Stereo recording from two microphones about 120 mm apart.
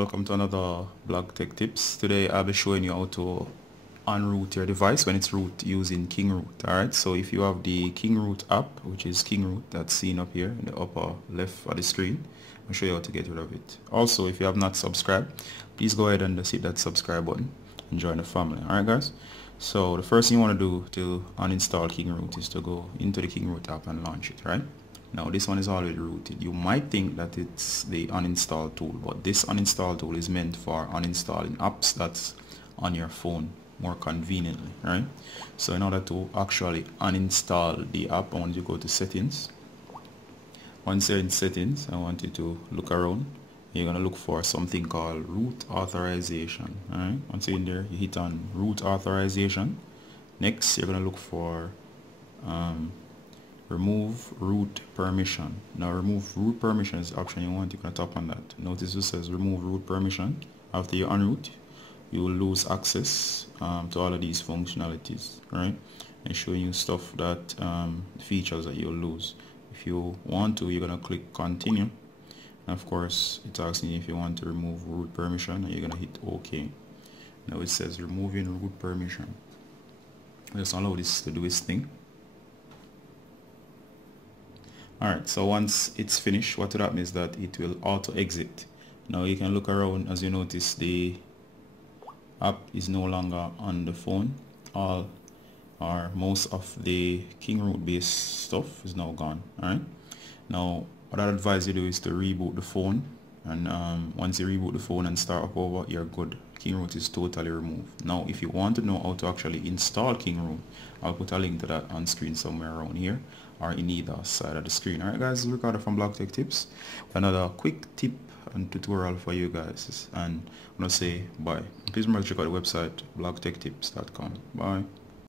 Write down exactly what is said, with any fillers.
Welcome to another Blog Tech Tips. Today I'll be showing you how to unroot your device when it's root using Kingroot. Alright, so if you have the Kingroot app, which is Kingroot, that's seen up here in the upper left of the screen, I'll show you how to get rid of it. Also, if you have not subscribed, please go ahead and just hit that subscribe button and join the family. Alright guys, so the first thing you want to do to uninstall Kingroot is to go into the Kingroot app and launch it. Right now this one is already rooted. You might think that it's the uninstall tool, but this uninstall tool is meant for uninstalling apps that's on your phone more conveniently. Right, so in order to actually uninstall the app, I want you to go to settings. Once you're in settings, I want you to look around. You're going to look for something called root authorization. Alright, once you're in there, you hit on root authorization. Next, you're going to look for um, remove root permission. Now, remove root permission is the option you want. You're going to tap on that. Notice it says remove root permission. After you unroot, you will lose access um, to all of these functionalities. Right, and showing you stuff that um, features that you'll lose. If you want to, you're going to click continue. And of course, it's asking you if you want to remove root permission, and you're going to hit OK. Now it says removing root permission. Let's allow this to do its thing. Alright, so once it's finished, what will happen is that it will auto exit. Now you can look around. As you notice, the app is no longer on the phone. All or most of the Kingroot based stuff is now gone. Alright, now what I'd advise you do is to reboot the phone, and um, once you reboot the phone and start up over, you're good. Kingroot is totally removed. Now if you want to know how to actually install Kingroot, I'll put a link to that on screen somewhere around here or in either side of the screen. Alright guys, this is Ricardo from Blog Tech Tips. Another quick tip and tutorial for you guys, and I'm gonna say bye. Please remember to check out the website blog tech tips dot com. Bye.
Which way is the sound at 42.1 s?
50° left (ahead or behind).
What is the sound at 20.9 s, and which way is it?
Speech, 35° left (ahead or behind).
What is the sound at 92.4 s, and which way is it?
Speech, 55° left (ahead or behind).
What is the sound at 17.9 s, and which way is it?
Speech, 45° left (ahead or behind).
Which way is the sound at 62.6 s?
50° left (ahead or behind).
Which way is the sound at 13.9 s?
50° left (ahead or behind).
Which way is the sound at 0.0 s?
35° left (ahead or behind).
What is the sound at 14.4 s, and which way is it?
Speech, 40° left (ahead or behind).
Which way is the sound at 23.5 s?
25° left (ahead or behind).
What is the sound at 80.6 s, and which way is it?
Speech, 30° left (ahead or behind).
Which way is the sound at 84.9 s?
40° left (ahead or behind).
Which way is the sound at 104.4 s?
40° left (ahead or behind).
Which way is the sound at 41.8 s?
40° left (ahead or behind).